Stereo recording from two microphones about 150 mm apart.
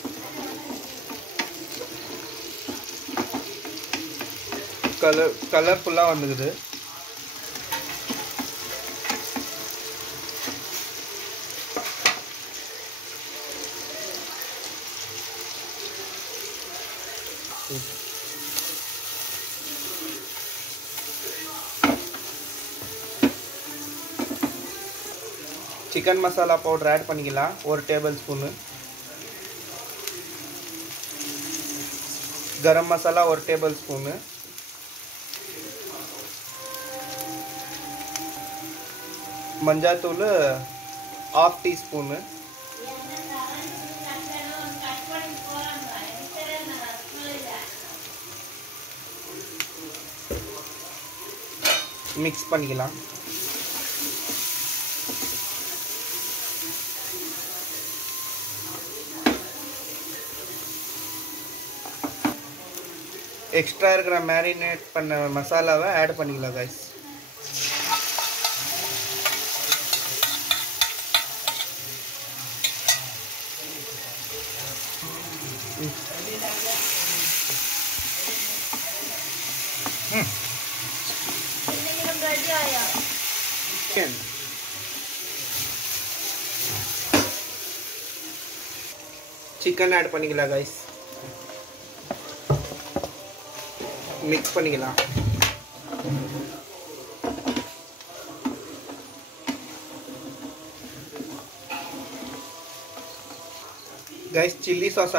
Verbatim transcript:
Colour கலர்ஃபுல்லா வந்துக்குது. Chicken masala powder add பண்ணிக்கலாம் ஒரு டேபிள் ஸ்பூன். गरम मसाला और table spoon. मंजातूल half tea spoon. Mix பண்ணிக்கலாம். एक्स्ट्रा இருக்கிற மேரினேட் பண்ண மசாலாவை ஆட் பண்ணிக்கலாம் गाइस. हम्म रेडी आया चिकन. चिकन ऐड பண்ணிக்கலாம் गाइस. मिक्स பண்ணிக்கலாம். Guys chilli sauce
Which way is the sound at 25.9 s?
20° right (ahead or behind).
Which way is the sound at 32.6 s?
15° right (ahead or behind).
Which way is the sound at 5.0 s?
15° right (ahead or behind).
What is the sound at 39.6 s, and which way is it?
Speech, 15° right (ahead or behind).